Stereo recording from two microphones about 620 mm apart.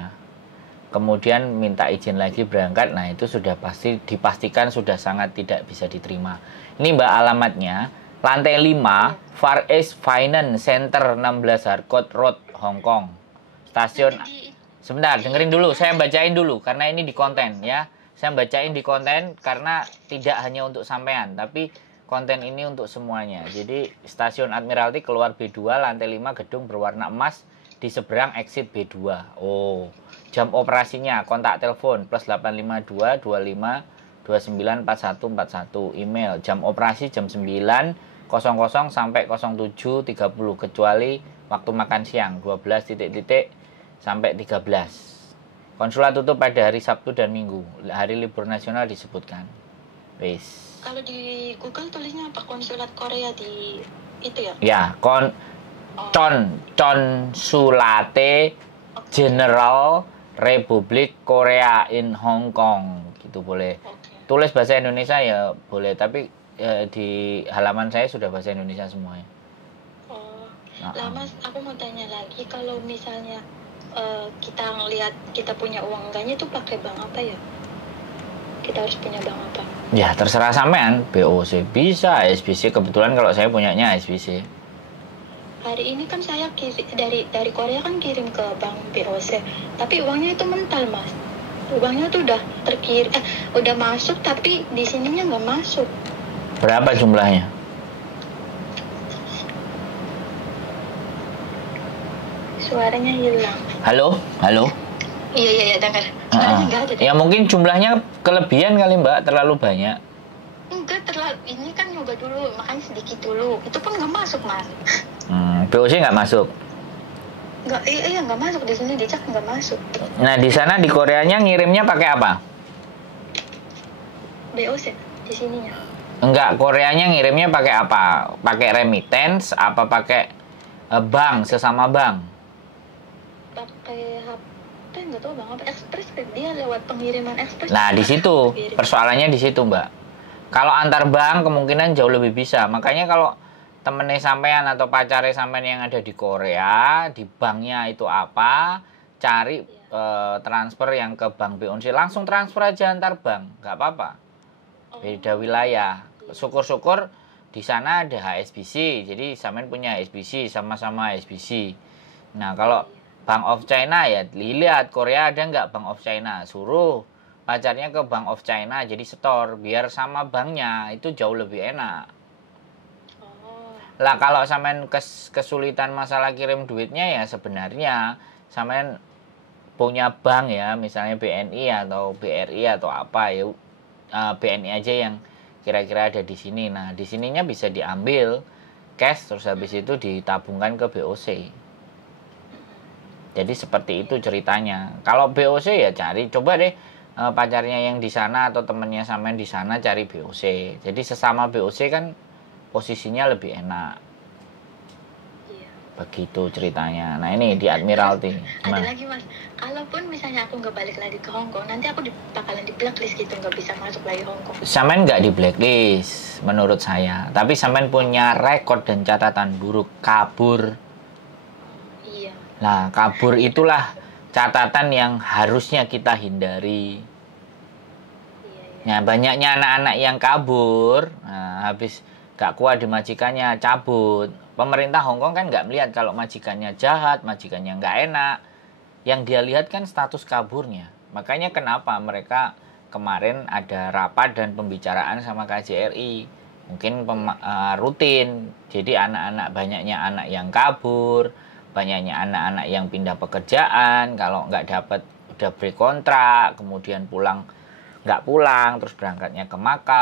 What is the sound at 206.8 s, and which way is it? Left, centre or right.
Speech, right.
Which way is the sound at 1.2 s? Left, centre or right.
Right.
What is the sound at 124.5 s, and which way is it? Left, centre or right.
Speech, centre.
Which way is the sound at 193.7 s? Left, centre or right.
Right.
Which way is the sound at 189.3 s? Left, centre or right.
Right.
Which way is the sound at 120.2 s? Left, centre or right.
Right.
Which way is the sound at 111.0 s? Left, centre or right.
Centre.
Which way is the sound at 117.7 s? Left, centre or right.
Centre.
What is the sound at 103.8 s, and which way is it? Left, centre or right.
Speech, right.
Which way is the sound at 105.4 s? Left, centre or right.
Centre.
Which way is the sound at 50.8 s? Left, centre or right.
Centre.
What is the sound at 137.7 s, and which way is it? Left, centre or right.
Speech, right.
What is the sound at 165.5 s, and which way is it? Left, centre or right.
Speech, right.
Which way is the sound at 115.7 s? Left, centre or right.
Right.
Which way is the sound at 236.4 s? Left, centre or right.
Right.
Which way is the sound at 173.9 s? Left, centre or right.
Right.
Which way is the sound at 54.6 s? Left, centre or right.
Right.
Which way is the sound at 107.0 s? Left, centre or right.
Right.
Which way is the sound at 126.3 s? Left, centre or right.
Right.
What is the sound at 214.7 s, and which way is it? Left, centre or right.
Speech, right.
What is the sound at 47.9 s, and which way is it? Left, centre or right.
Speech, right.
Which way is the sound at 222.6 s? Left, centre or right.
Right.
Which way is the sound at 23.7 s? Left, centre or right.
Right.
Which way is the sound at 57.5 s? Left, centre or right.
Right.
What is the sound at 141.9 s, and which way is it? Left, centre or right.
Speech, right.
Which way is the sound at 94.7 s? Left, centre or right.
Centre.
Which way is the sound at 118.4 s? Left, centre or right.
Centre.